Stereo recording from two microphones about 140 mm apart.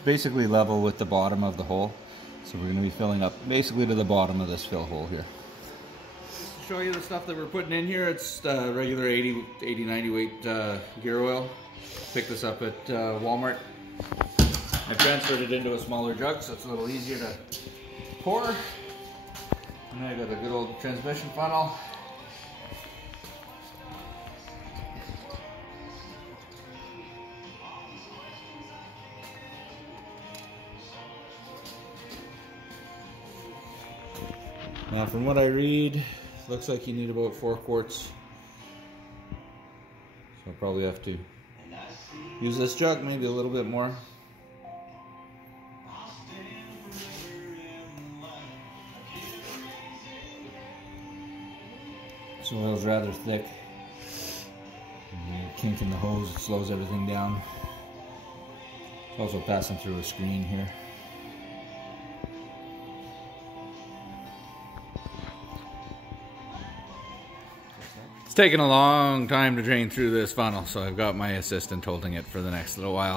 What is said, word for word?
basically level with the bottom of the hole. So we're going to be filling up basically to the bottom of this fill hole here. To show you the stuff that we're putting in here, it's uh, regular eighty, ninety weight uh, gear oil. Picked this up at uh, Walmart. I transferred it into a smaller jug so it's a little easier to pour. And I got a good old transmission funnel. Now from what I read, looks like you need about four quarts. So I'll probably have to use this jug, maybe a little bit more. This oil's rather thick. And kink in the hose, it slows everything down. It's also passing through a screen here. It's taken a long time to drain through this funnel, so I've got my assistant holding it for the next little while.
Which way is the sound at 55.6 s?
40° right (ahead or behind).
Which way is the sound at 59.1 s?
40° right (ahead or behind).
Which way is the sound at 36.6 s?
30° right (ahead or behind).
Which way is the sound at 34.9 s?
35° right (ahead or behind).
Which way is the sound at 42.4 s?
35° right (ahead or behind).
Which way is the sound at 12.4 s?
30° left (ahead or behind).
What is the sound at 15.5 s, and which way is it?
Speech, 55° left (ahead or behind).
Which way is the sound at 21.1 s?
20° right (ahead or behind).